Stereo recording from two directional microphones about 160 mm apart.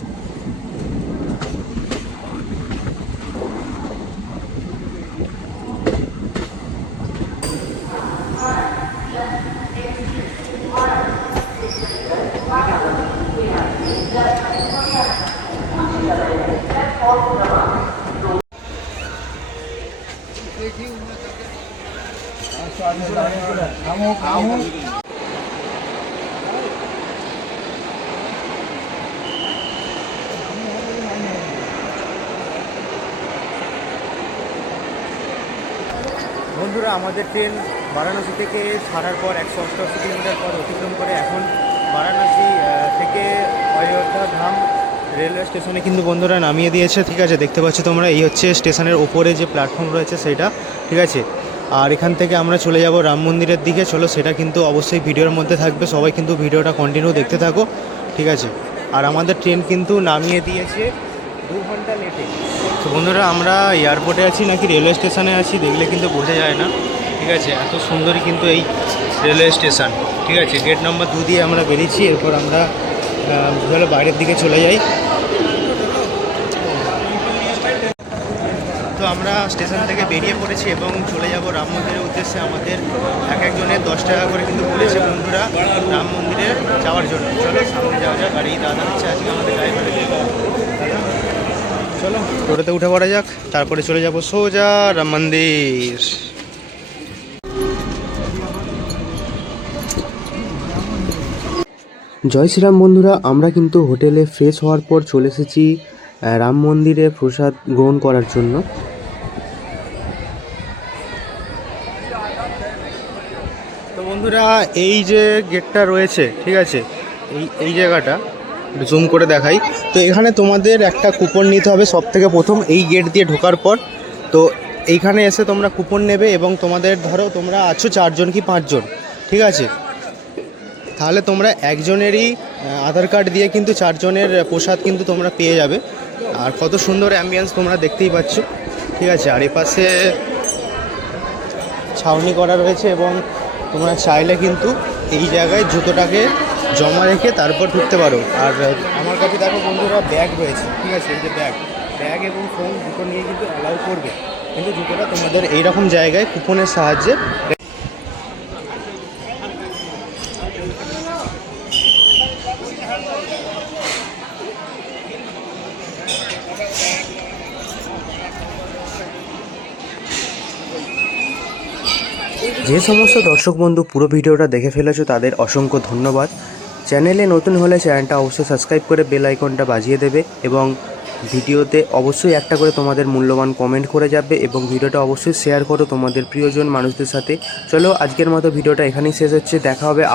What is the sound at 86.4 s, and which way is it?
Speech, 5° left (ahead or behind).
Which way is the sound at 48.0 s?
55° right (ahead or behind).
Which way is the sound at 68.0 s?
10° right (ahead or behind).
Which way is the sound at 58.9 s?
20° right (ahead or behind).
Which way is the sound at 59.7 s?
10° right (ahead or behind).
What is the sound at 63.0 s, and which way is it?
Speech, 20° left (ahead or behind).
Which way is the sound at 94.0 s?
35° left (ahead or behind).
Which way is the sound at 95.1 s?
Centre (ahead or behind).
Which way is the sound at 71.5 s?
45° left (ahead or behind).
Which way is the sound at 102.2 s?
30° left (ahead or behind).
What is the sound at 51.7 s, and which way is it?
A man's voice, 25° right (ahead or behind).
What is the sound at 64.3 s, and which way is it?
Speech, 45° left (ahead or behind).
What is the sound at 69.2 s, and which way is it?
Speech, 5° left (ahead or behind).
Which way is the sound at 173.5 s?
10° left (ahead or behind).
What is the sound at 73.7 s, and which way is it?
Speech, 60° left (ahead or behind).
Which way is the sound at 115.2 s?
10° right (ahead or behind).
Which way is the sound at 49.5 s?
15° right (ahead or behind).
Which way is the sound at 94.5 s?
15° left (ahead or behind).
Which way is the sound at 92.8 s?
20° left (ahead or behind).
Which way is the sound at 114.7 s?
35° right (ahead or behind).